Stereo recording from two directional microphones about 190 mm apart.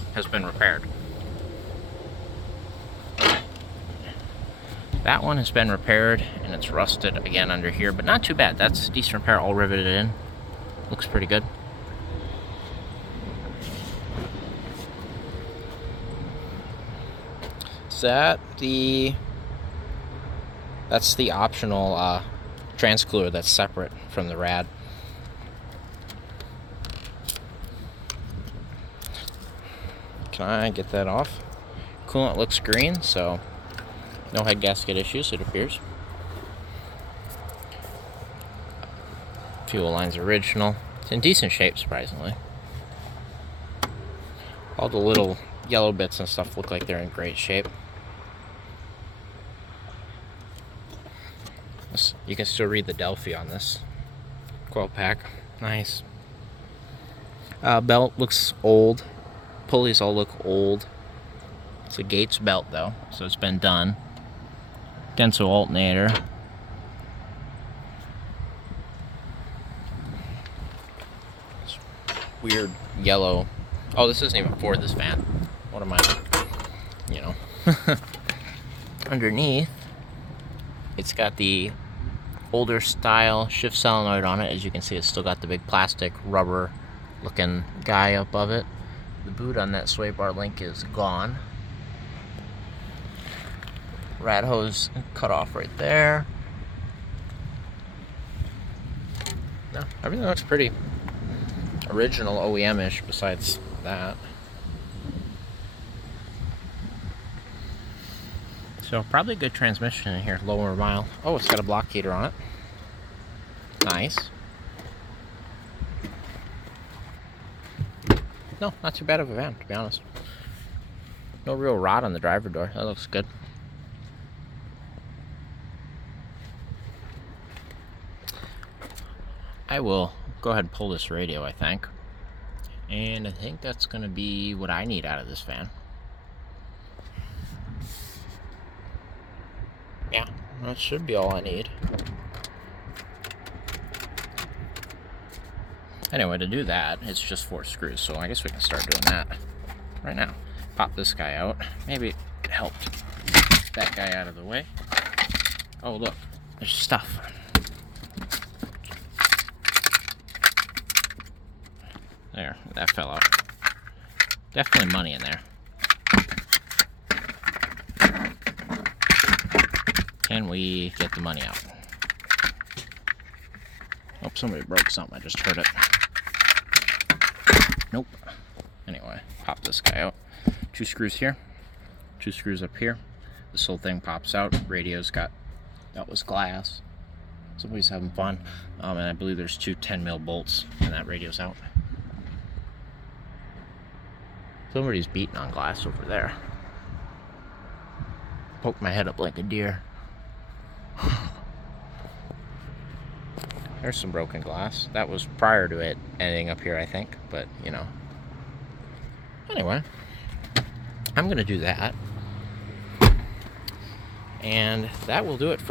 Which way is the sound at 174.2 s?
5° left (ahead or behind).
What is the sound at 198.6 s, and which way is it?
Speech, 10° left (ahead or behind).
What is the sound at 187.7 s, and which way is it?
Speech, 25° right (ahead or behind).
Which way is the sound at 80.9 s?
35° right (ahead or behind).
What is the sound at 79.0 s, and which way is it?
Speech, 15° right (ahead or behind).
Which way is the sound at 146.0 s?
30° right (ahead or behind).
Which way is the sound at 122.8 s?
5° left (ahead or behind).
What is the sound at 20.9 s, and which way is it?
Speech, centre (ahead or behind).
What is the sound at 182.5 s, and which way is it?
Speech, 25° right (ahead or behind).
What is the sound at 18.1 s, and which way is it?
Speech, 5° left (ahead or behind).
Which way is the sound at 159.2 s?
15° right (ahead or behind).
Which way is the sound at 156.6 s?
20° right (ahead or behind).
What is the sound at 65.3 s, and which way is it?
Speech, 35° right (ahead or behind).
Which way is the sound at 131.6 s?
20° right (ahead or behind).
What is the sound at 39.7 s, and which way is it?
Speech, 25° right (ahead or behind).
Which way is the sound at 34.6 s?
35° right (ahead or behind).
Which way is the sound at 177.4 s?
10° right (ahead or behind).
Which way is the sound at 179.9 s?
10° right (ahead or behind).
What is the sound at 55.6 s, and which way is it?
Speech, 25° right (ahead or behind).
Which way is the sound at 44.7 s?
20° right (ahead or behind).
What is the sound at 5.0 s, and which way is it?
Speech, 5° right (ahead or behind).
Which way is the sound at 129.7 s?
30° right (ahead or behind).